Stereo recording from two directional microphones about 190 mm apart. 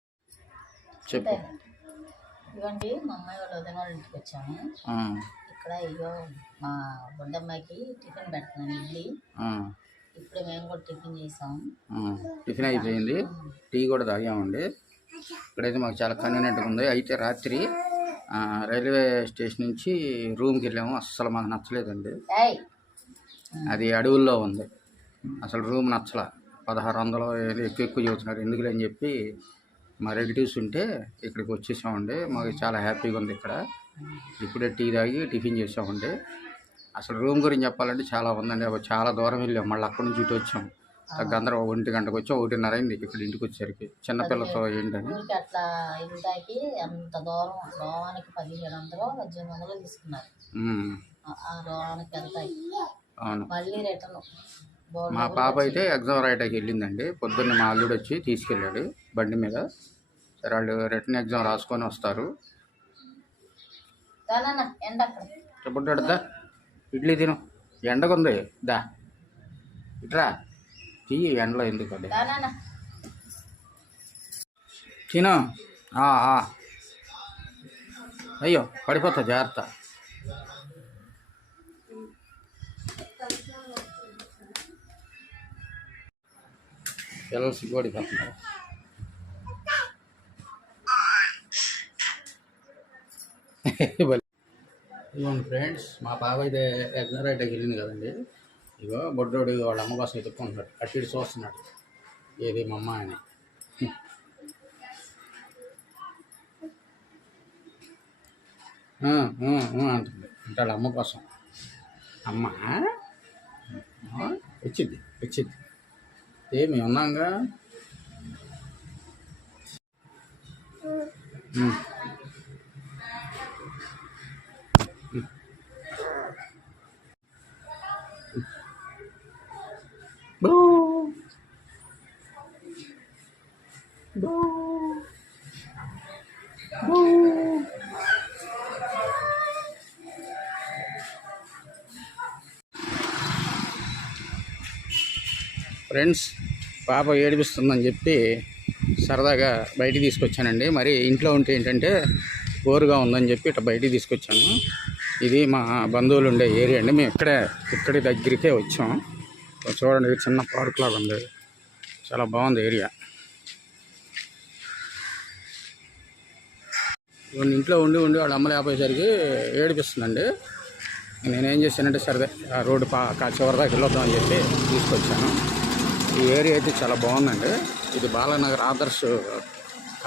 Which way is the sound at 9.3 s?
10° left (ahead or behind).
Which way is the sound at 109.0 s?
15° left (ahead or behind).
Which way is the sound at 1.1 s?
10° left (ahead or behind).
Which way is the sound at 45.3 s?
5° left (ahead or behind).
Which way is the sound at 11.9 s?
10° left (ahead or behind).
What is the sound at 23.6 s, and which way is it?
A man's voice, 5° left (ahead or behind).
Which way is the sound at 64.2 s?
25° left (ahead or behind).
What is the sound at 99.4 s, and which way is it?
Speech, 15° left (ahead or behind).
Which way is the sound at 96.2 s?
20° left (ahead or behind).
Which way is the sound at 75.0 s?
10° left (ahead or behind).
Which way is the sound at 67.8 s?
10° left (ahead or behind).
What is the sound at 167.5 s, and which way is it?
A man's voice, 15° left (ahead or behind).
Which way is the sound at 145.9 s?
Centre (ahead or behind).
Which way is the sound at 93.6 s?
5° left (ahead or behind).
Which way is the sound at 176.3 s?
15° left (ahead or behind).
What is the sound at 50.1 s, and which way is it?
Speech, 5° left (ahead or behind).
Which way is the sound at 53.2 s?
5° left (ahead or behind).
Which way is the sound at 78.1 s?
5° left (ahead or behind).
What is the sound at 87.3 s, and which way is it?
Speech, centre (ahead or behind).